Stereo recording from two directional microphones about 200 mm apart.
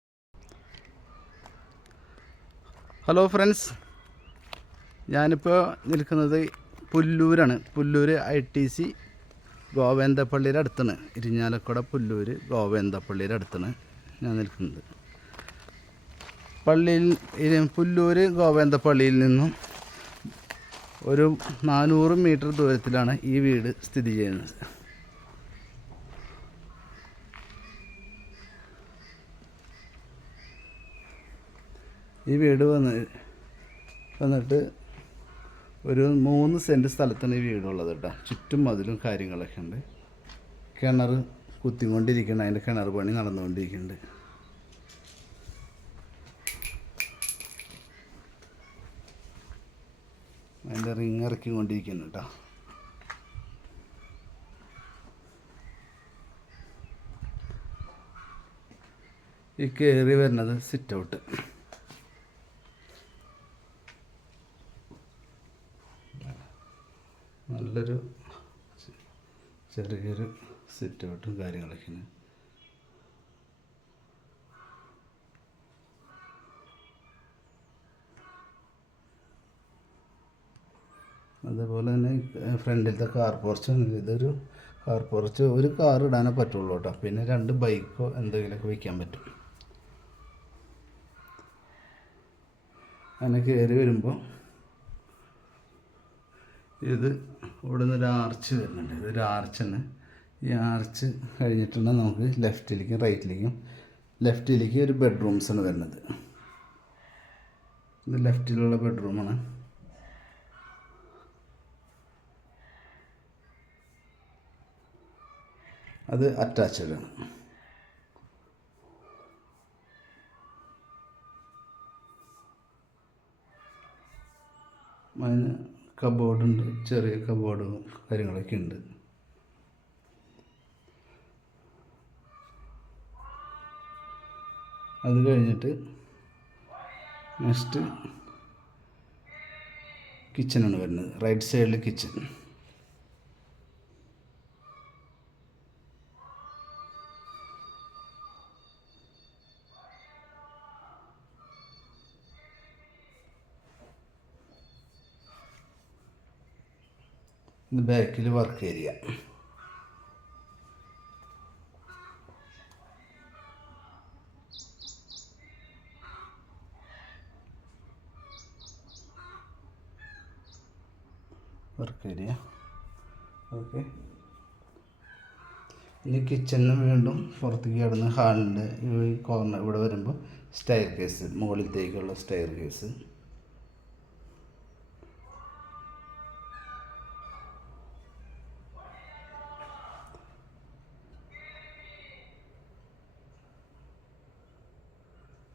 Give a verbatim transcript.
Hello friends, ഞാനിപ്പോൾ നിൽക്കുന്നത് പുല്ലൂരാണ്. Pullur I T C ഗോവേന്തപ്പള്ളിയുടെ അടുത്താണ്. ഇരിഞ്ഞാലക്കുട പുല്ലൂർ ഗോവേന്തപ്പള്ളിയുടെ അടുത്താണ് ഞാൻ നിൽക്കുന്നത്. പള്ളിയിൽ പുല്ലൂർ ഗോവേന്തപ്പള്ളിയിൽ നിന്നും ഒരു നാനൂറ് മീറ്റർ ദൂരത്തിലാണ് ഈ വീട് സ്ഥിതി ചെയ്യുന്നത്. ഈ വീട് വന്ന് വന്നിട്ട് ഒരു മൂന്ന് സെൻറ്റ് സ്ഥലത്താണ് ഈ വീടുള്ളത് കേട്ടോ. ചുറ്റും മതിലും കാര്യങ്ങളൊക്കെ ഉണ്ട്. കിണർ കുത്തിക്കൊണ്ടിരിക്കുന്നുണ്ട്, അതിൻ്റെ കിണർ പണി നടന്നുകൊണ്ടിരിക്കുന്നുണ്ട്. അതിൻ്റെ റിങ് ഇറക്കിക്കൊണ്ടിരിക്കുന്നു കേട്ടോ. ഈ കയറി വരുന്നത് സിറ്റ് ഔട്ട്. നല്ലൊരു ചെറിയൊരു സിറ്റ് ഔട്ടും കാര്യങ്ങളൊക്കെയാണ്. അതുപോലെ തന്നെ ഫ്രണ്ടിലത്തെ കാർ പോർച്ച്, ഇതൊരു കാർ പോർച്ച് ഒരു കാർ ഇടാനേ പറ്റുള്ളൂ കേട്ടോ. പിന്നെ രണ്ട് ബൈക്കോ എന്തെങ്കിലുമൊക്കെ വയ്ക്കാൻ പറ്റും. അങ്ങനെ കയറി വരുമ്പോൾ ഇത് ഇവിടെ നിന്ന് ഒരു ആർച്ച് വരുന്നുണ്ട്. ഇതൊരു ആർച്ചാണ്. ഈ ആർച്ച് കഴിഞ്ഞിട്ടുണ്ടെങ്കിൽ നമുക്ക് ലെഫ്റ്റിലേക്കും റൈറ്റിലേക്കും ലെഫ്റ്റിലേക്ക് ഒരു ബെഡ്റൂംസാണ് വരുന്നത്. ഇത് ലെഫ്റ്റിലുള്ള ബെഡ്റൂമാണ്. അത് അറ്റാച്ച്ഡാണ്. അതിന് കബോർഡുണ്ട്, ചെറിയ കബോർഡും കാര്യങ്ങളൊക്കെ ഉണ്ട്. അത് കഴിഞ്ഞിട്ട് നെക്സ്റ്റ് കിച്ചണാണ് വരുന്നത്. റൈറ്റ് സൈഡിൽ കിച്ചൺ. ഇത് ബാക്കിൽ work area. Work area okay. ഇനി കിച്ചണിന് വീണ്ടും പുറത്തേക്ക് കിടന്ന് ഹാളിൻ്റെ ഈ കോർണർ ഇവിടെ വരുമ്പോൾ സ്റ്റെയർ കേസ്, മുകളിലത്തേക്കുള്ള സ്റ്റെയർ കേസ്.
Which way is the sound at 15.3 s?
10° right (ahead or behind).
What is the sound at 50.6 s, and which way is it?
Speech, 5° left (ahead or behind).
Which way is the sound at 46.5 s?
10° right (ahead or behind).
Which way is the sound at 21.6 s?
5° left (ahead or behind).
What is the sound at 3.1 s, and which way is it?
Speech, 5° left (ahead or behind).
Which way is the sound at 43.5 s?
15° left (ahead or behind).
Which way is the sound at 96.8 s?
5° left (ahead or behind).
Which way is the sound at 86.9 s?
10° left (ahead or behind).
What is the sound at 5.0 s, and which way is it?
Speech, 5° left (ahead or behind).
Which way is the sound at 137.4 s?
Centre (ahead or behind).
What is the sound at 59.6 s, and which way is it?
Speech, 10° left (ahead or behind).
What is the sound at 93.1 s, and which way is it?
Speech, 15° left (ahead or behind).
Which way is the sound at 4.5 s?
5° left (ahead or behind).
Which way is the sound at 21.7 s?
5° left (ahead or behind).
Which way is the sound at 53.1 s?
10° right (ahead or behind).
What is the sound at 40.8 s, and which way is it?
Speech, 20° left (ahead or behind).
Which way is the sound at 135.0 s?
5° left (ahead or behind).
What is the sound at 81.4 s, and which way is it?
Speech, 15° left (ahead or behind).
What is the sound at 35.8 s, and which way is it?
Speech, 15° left (ahead or behind).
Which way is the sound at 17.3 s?
Centre (ahead or behind).